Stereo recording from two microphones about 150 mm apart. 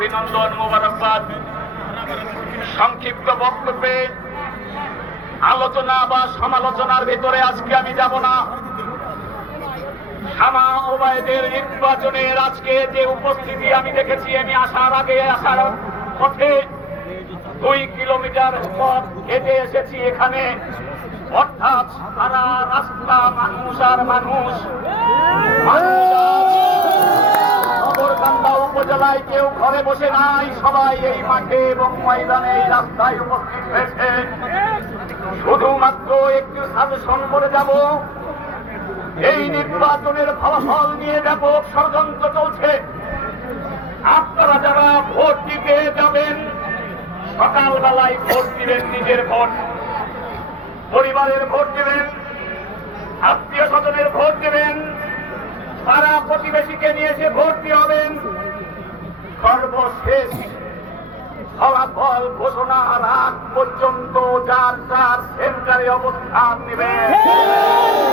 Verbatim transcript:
অভিনন্দন মোবারকবাদ। সংক্ষিপ্ত বক্তব্যে আলোচনা বা সমালোচনার ভিতরে আজকে আমি যাব না। শামা ওবায়দের নির্বাচনের আজকে যে উপস্থিতি আমি দেখেছি, আমি আসার আগে আসার পথে দুই কিলোমিটার পথ হেঁটে এসেছি এখানে, অর্থাৎ সারা রাস্তা মানুষ আর মানুষ। নগরকান্দা উপজেলায় কেউ ঘরে বসে নাই, সবাই এই মাঠে এবং ময়দানে এই রাস্তায় উপস্থিত হয়েছে। শুধুমাত্র একটু সাজেশন করে যাব, এই নির্বাচনের ফলাফল নিয়ে ব্যাপক ষড়যন্ত্র চলছে। আপনারা যারা ভোট দিতে যাবেন, সকালবেলায় ভোট দিবেন, নিজের ভোট, পরিবারের ভোট দিবেন, আত্মীয় স্বজনের ভোট দিবেন, পাড়া প্রতিবেশীকে নিয়ে এসে ভোট দিবেন। সর্বশেষ ফলাফল ঘোষণার আগ পর্যন্ত যার যার সেন্টারে অবস্থান নেবেন।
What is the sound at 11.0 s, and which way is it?
Speech, 40° left (ahead or behind).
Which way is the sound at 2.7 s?
15° left (ahead or behind).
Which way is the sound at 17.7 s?
10° left (ahead or behind).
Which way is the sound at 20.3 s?
35° left (ahead or behind).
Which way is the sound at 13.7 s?
15° left (ahead or behind).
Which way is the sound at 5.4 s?
15° left (ahead or behind).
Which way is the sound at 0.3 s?
10° left (ahead or behind).